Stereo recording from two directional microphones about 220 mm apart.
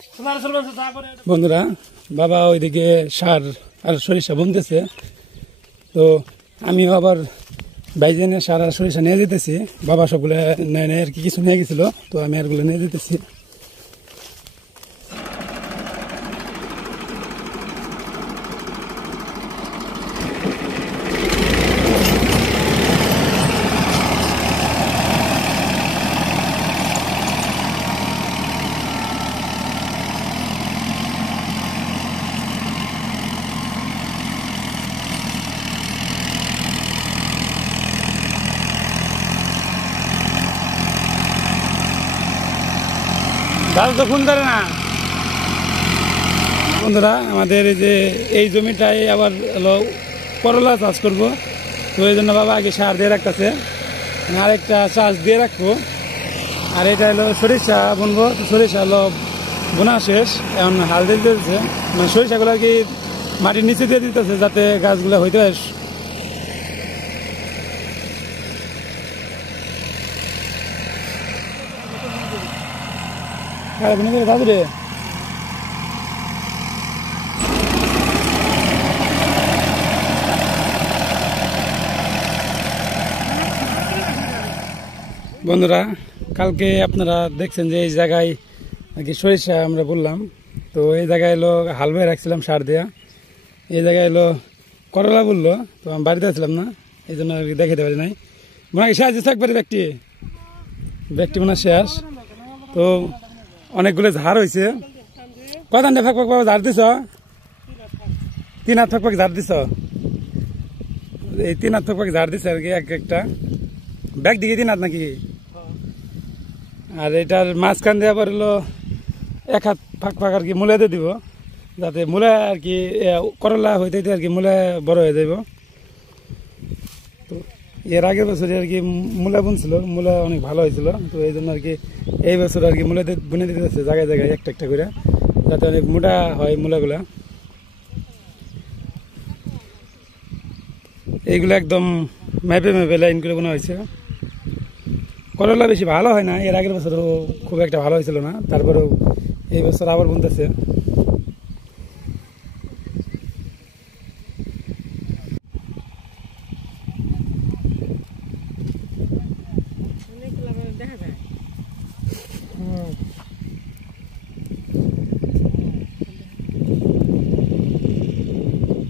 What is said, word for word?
বন্ধুরা, বাবা ওইদিকে সার আর সরিষা বুনতেছে, তো আমিও আবার বাইজেনে সার আর সরিষা নিয়ে যেতেছি। বাবা সবগুলো নেয় নেয় আর কি, কিছু নিয়ে গেছিল, তো আমি আরগুলো নিয়ে যেতেছি। দাদা তো ফোন ধরে না। বন্ধুরা, আমাদের এই যে এই জমিটায় আবার করলা চাষ করবো, তো এই জন্য বাবা আগে সার দিয়ে রাখতেছে, আরেকটা চাষ দিয়ে রাখবো। আর এটা হলো সরিষা বুনবো, সরিষা হলো বোনা শেষ, এখন হাল দিয়ে দিতেছে, মানে সরিষাগুলো আর কি মাটির নিচে দিয়ে দিতেছে যাতে গাছগুলো হইতে পারে। দাদু রে বন্ধুরা, কালকে আপনারা দেখছেন যে এই জায়গায় আর কি সরিষা আমরা বললাম, তো এই জায়গায় এলো হাল বয়ে রাখছিলাম সার দেওয়া, এই জায়গায় এলো করলা বললো, তো আমি বাড়িতে আসলাম না, এই জন্য আর কি দেখাতে পারি নাই। বোনাকে শেষ দিচ্ছে একবারে ব্যক্তি ব্যক্তি বোনা শেষ, তো অনেকগুলো ঝাড় হয়েছে। কদান ফাঁক ফাঁক ঝাড় দিছ? তিন হাত ফাঁক ফাঁক ঝাড় দিছ? এই তিন হাত ফাঁক ফাঁক ঝাড় দিছে আর কি এক একটা ব্যাগ দিকে তিন হাত নাকি? আর এটার মাঝখান দিয়ে আবার হলো এক হাত ফাঁক ফাঁক আর কি মূলাতে দিব, যাতে মূলা আর কি করলা হইতে আর কি মূলা বড় হয়ে যাব। তো এর আগের বছরে আর কি মূলা বুনছিল, মূলা অনেক ভালো হয়েছিল, তো এই জন্য আর কি এই বছর আর কি মূলা বুনে দিতে যাচ্ছে জায়গায় জায়গায় একটা একটা করে, যাতে অনেক মোটা হয় মূলাগুলা। এইগুলো একদম ম্যাপে ম্যাপে লাইন করে বোনা হয়েছে। করলা বেশি ভালো হয় না, এর আগের বছরও খুব একটা ভালো হয়েছিল না, তারপরেও এই বছর আবার বুনতেছে।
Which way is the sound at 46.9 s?
15° left (ahead or behind).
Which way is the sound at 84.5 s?
10° left (ahead or behind).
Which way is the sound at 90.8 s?
10° left (ahead or behind).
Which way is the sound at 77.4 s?
10° right (ahead or behind).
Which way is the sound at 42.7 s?
15° right (ahead or behind).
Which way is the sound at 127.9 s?
10° left (ahead or behind).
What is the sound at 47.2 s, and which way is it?
Speech, 30° left (ahead or behind).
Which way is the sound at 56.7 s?
15° left (ahead or behind).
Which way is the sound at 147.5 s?
5° left (ahead or behind).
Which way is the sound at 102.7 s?
Centre (ahead or behind).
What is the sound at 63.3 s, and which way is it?
A man's voice, 20° left (ahead or behind).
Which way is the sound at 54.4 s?
20° left (ahead or behind).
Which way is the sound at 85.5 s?
Centre (ahead or behind).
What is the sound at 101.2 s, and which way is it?
Speech, 25° left (ahead or behind).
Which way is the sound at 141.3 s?
Centre (ahead or behind).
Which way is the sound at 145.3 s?
Centre (ahead or behind).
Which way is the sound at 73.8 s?
20° left (ahead or behind).